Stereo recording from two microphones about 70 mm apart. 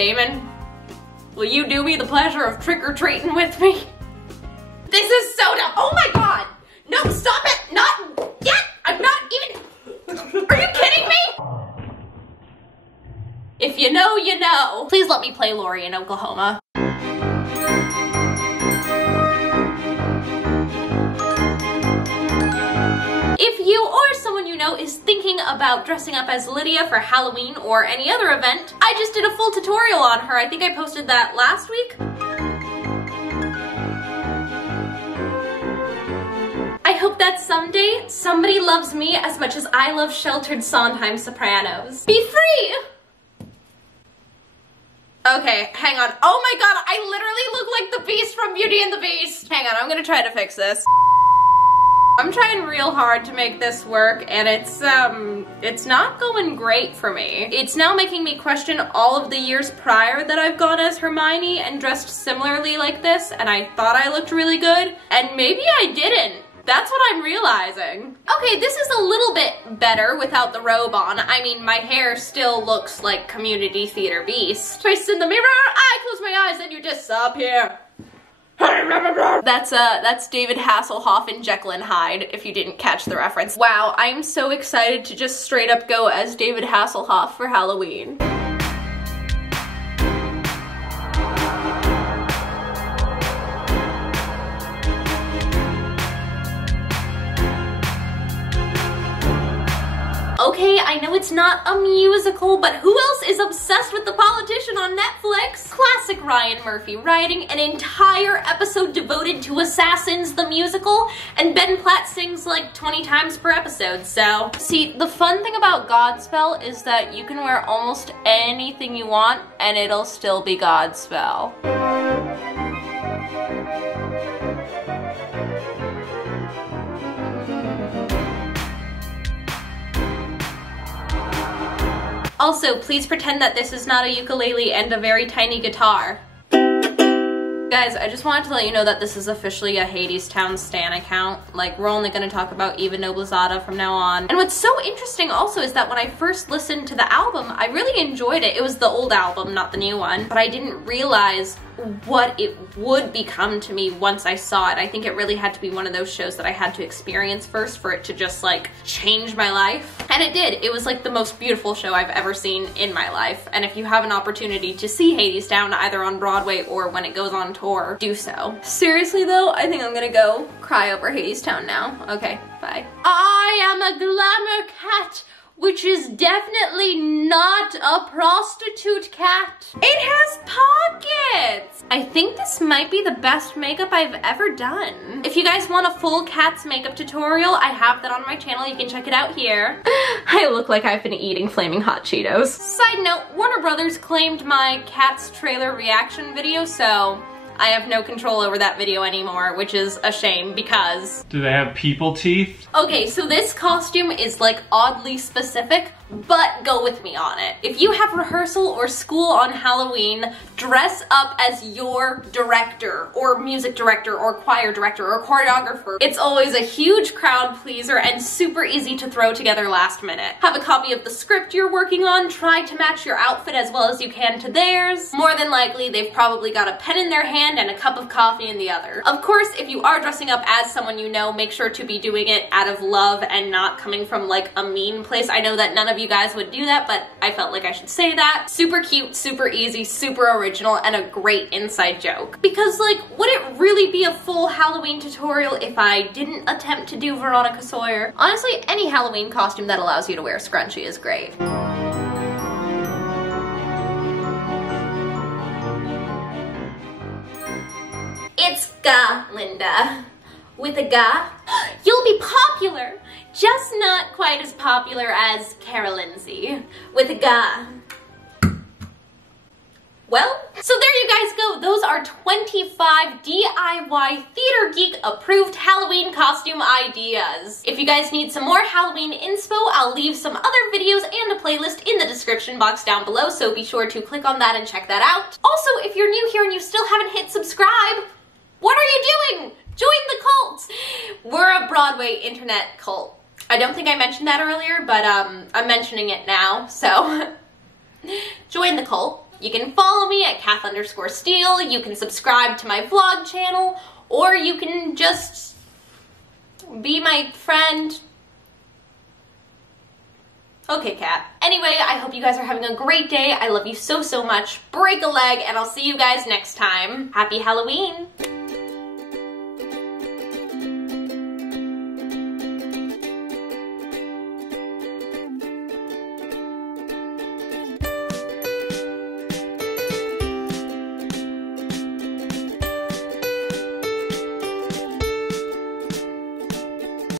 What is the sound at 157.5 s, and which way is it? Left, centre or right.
Speech, centre.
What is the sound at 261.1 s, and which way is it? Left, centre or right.
A woman's voice, centre.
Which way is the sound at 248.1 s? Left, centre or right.
Centre.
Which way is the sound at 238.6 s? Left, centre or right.
Centre.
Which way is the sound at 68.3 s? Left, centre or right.
Centre.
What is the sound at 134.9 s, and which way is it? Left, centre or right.
A woman's voice, centre.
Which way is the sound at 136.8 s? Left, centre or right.
Centre.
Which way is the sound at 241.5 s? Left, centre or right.
Centre.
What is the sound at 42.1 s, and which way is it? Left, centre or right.
A woman's voice, centre.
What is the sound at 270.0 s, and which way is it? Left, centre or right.
A woman's voice, centre.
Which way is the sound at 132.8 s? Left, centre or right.
Centre.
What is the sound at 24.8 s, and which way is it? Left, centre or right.
A woman's voice, centre.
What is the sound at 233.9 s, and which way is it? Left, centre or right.
A woman's voice, left.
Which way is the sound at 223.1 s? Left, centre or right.
Centre.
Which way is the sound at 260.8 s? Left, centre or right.
Centre.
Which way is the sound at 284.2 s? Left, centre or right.
Centre.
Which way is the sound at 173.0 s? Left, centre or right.
Centre.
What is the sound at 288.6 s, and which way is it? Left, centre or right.
A woman's voice, centre.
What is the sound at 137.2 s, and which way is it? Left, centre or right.
A woman's voice, centre.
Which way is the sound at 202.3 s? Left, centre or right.
Centre.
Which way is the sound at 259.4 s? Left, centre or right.
Centre.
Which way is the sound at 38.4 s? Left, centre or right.
Centre.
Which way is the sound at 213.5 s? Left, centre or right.
Centre.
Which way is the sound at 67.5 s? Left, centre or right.
Centre.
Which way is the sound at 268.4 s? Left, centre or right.
Right.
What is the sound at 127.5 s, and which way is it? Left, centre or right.
Music, centre.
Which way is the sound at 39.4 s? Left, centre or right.
Centre.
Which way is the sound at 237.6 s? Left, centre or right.
Left.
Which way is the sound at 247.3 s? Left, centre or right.
Centre.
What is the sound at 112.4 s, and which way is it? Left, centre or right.
A woman's voice, centre.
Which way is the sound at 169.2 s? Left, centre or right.
Centre.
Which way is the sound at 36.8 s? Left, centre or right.
Right.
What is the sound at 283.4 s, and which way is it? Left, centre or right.
A woman's voice, right.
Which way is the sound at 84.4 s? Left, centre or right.
Centre.